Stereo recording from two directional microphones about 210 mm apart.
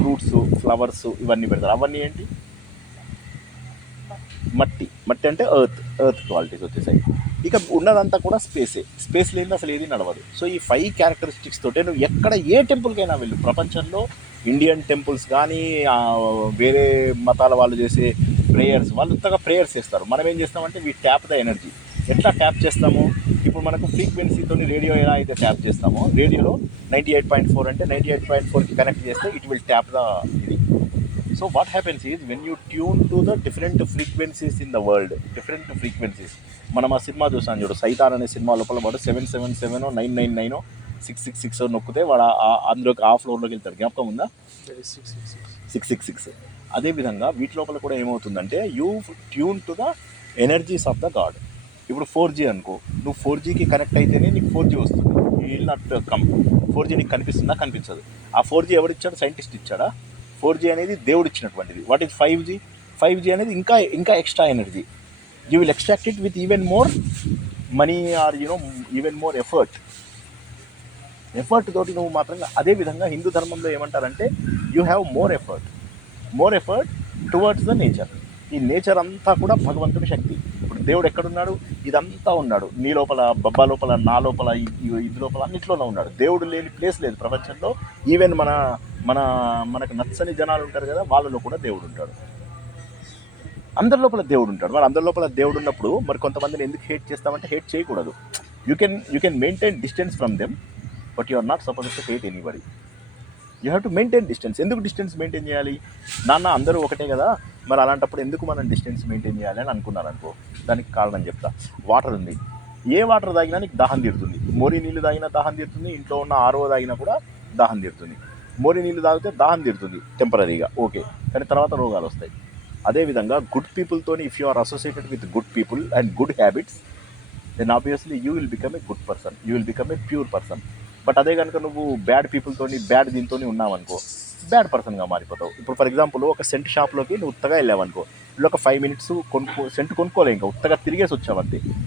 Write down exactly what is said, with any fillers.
Fruits, flowers ఇవన్నీ పెడతారు. అవన్నీ ఏంటి? మట్టి. మట్టి అంటే ఎర్త్ ఎర్త్ క్వాలిటీస్ వచ్చేసాయి. ఇక ఉన్నదంతా కూడా స్పేసే. స్పేస్ లేని అసలు ఏది నడవదు. సో ఈ ఫైవ్ క్యారెక్టరిస్టిక్స్ తోటే నువ్వు ఎక్కడ ఏ టెంపుల్కైనా వెళ్ళు ప్రపంచంలో, ఇండియన్ టెంపుల్స్ కానీ వేరే మతాల వాళ్ళు చేసే ప్రేయర్స్, వాళ్ళు ఉత్తగా ప్రేయర్స్ చేస్తారు. మనం ఏం చేస్తామంటే వీ ట్యాప్ ద ఎనర్జీ. ఎట్లా ట్యాప్ చేస్తాము? ఇప్పుడు మనకు ఫ్రీక్వెన్సీతో రేడియో ఎలా అయితే ట్యాప్ చేస్తామో, రేడియోలో నైంటీ ఎయిట్ పాయింట్ ఫోర్ అంటే నైంటీ ఎయిట్ పాయింట్ ఫోర్కి కనెక్ట్ చేస్తే ఇట్ విల్ ట్యాప్ ద ఇది. So what happens is when you tune to the different frequencies in the world, different frequencies. మనం ఆ సినిమా చూసాను చూడు, సైతాన్ అనే సినిమా లోపల వాడు seven seven seven nine nine nine six six six నొక్కితే వాడు అందులోకి ఆ ఫ్లోర్లోకి వెళ్తాడు. జ్ఞాపకం ఉందా? సిక్స్ సిక్స్ సిక్స్ సిక్స్ అదేవిధంగా వీటి లోపల కూడా ఏమవుతుందంటే you tune to the energies of the God. ఇప్పుడు ఫోర్ జీ అనుకో, నువ్వు ఫోర్ జీకి కనెక్ట్ అయితేనే నీకు ఫోర్ జీ వస్తుంది. ఈ నాట్ కమ్ ఫోర్ జీ నీకు కనిపిస్తుందా? కనిపించదు. ఆ ఫోర్ జీ ఎవరిచ్చాడు? సైంటిస్ట్ ఇచ్చాడా? ఫోర్ జీ అనేది దేవుడు ఇచ్చినటువంటిది. What is five G? Five G అనేది ఇంకా ఇంకా extra energy. You will extract it with even more money are you know even more effort. Effort తోటి నువ్వు మాత్రంగా. అదేవిధంగా హిందూ ధర్మంలో ఏమంటారంటే you have more effort more effort towards the nature. ఈ నేచర్ అంతా కూడా భగవంతుని శక్తి. ఇప్పుడు దేవుడు ఎక్కడున్నాడు? ఇదంతా ఉన్నాడు. నీ లోపల, బబ్బా లోపల, నా లోపల, ఇది లోపల, అన్నిట్లోనే ఉన్నాడు. దేవుడు లేని ప్లేస్ లేదు ప్రపంచంలో. ఈవెన్ మన మన మనకు నచ్చని జనాలు ఉంటారు కదా, వాళ్ళలో కూడా దేవుడు ఉంటాడు. అందరి లోపల దేవుడు ఉంటాడు. మరి అందరి లోపల దేవుడు ఉన్నప్పుడు మరి కొంతమందిని ఎందుకు హేట్ చేస్తామంటే హేట్ చేయకూడదు. You can you can maintain distance from them, but you are not supposed to hate anybody. You have to maintain distance. ఎందుకు డిస్టెన్స్ మెయింటైన్ చేయాలి? నాన్న అందరూ ఒకటే కదా, మరి అలాంటప్పుడు ఎందుకు మనం డిస్టెన్స్ మెయింటైన్ చేయాలి అని అనుకున్నారనుకో, దానికి కారణం చెప్తా. వాటర్ ఉంది. ఏ వాటర్ తాగినా నీకు దాహం తీరుతుంది. మోరీ నీళ్ళు తాగినా దాహం తీరుతుంది. ఇంట్లో ఉన్న ఆర్ఓ తాగినా కూడా దాహం తీరుతుంది. మోరీ నీళ్ళు తాగితే దాహం తీరుతుంది టెంపరీగా, ఓకే, కానీ తర్వాత రోగాలు వస్తాయి. అదేవిధంగా good పీపుల్తో if you are associated with good people and good habits, then obviously you will become a good person, you will become a pure person. But అదే కనుక నువ్వు బ్యాడ్ పీపుల్తో బ్యాడ్ దీంతో ఉన్నావనుకో, బ్యాడ్ పర్సన్గా మారిపోతావు. ఇప్పుడు ఫర్ ఎగ్జాంపుల్ ఒక cent షాప్లోకి నువ్వు ఉత్తగా వెళ్ళావనుకో, వీళ్ళు ఒక ఫైవ్ మినిట్స్ కొనుక్కో సెంట్ కొనుక్కోలే, ఇంకా ఉత్తగా తిరిగేసి వచ్చావంతే.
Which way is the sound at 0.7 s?
20° right (ahead or behind).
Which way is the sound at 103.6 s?
20° right (ahead or behind).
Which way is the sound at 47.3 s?
25° right (ahead or behind).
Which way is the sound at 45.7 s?
20° right (ahead or behind).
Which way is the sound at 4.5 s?
25° right (ahead or behind).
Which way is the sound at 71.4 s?
20° right (ahead or behind).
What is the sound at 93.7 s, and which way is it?
Speech, 15° right (ahead or behind).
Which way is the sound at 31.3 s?
25° right (ahead or behind).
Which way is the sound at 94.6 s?
20° right (ahead or behind).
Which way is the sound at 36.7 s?
25° right (ahead or behind).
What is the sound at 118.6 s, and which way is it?
Speech, 20° right (ahead or behind).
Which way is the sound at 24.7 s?
25° right (ahead or behind).